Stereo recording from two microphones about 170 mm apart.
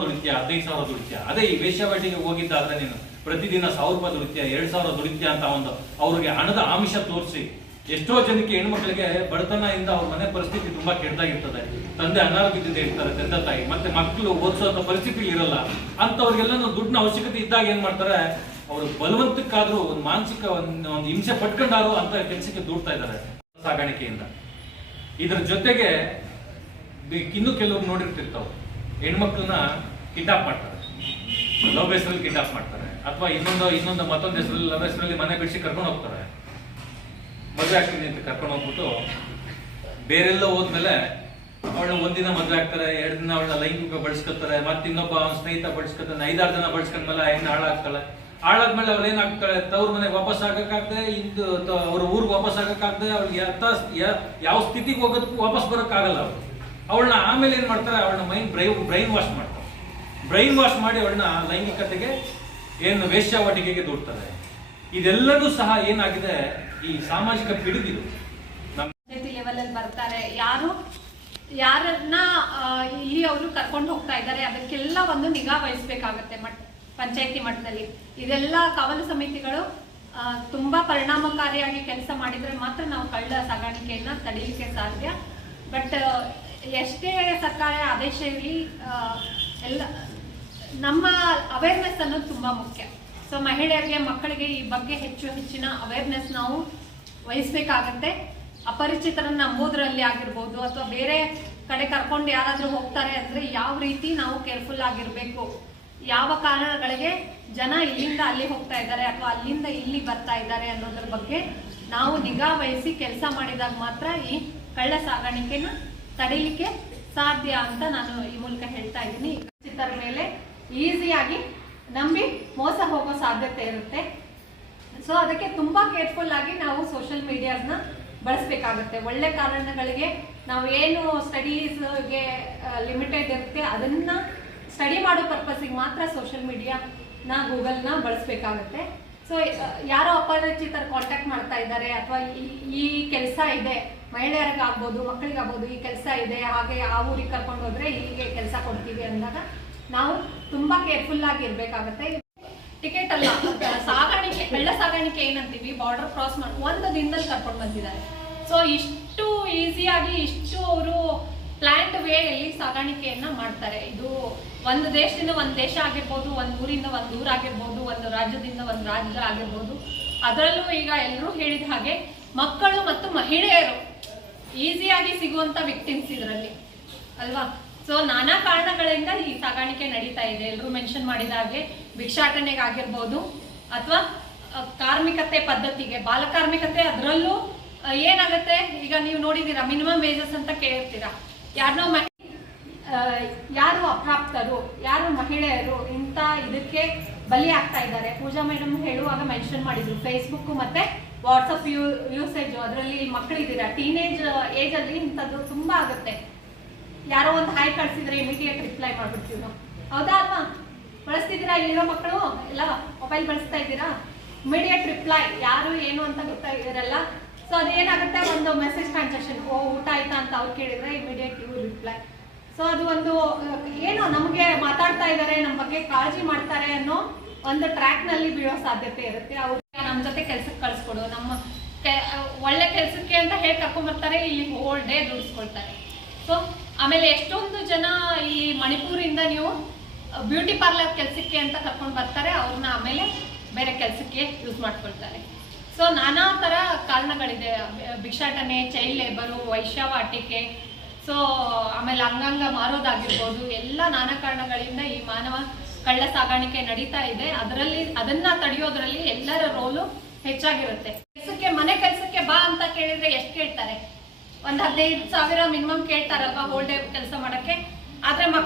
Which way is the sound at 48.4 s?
15° left (ahead or behind).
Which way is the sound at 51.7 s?
15° left (ahead or behind).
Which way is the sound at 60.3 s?
15° left (ahead or behind).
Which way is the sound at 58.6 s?
15° left (ahead or behind).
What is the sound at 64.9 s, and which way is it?
A man's voice, 15° left (ahead or behind).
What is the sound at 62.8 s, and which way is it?
A man's voice, 15° left (ahead or behind).